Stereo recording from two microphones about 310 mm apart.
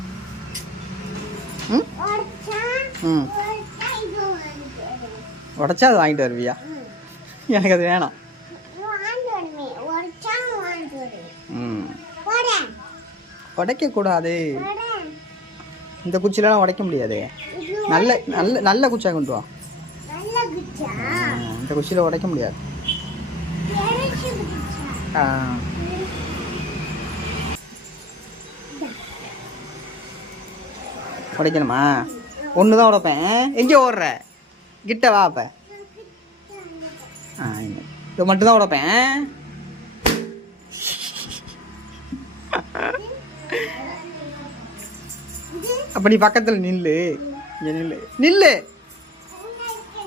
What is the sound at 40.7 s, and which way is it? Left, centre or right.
Rub, centre.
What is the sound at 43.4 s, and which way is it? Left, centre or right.
Speech, centre.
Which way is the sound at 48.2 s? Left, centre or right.
Centre.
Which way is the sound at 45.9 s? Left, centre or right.
Centre.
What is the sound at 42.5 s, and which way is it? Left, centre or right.
Creak, centre.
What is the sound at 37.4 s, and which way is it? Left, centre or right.
Speech, centre.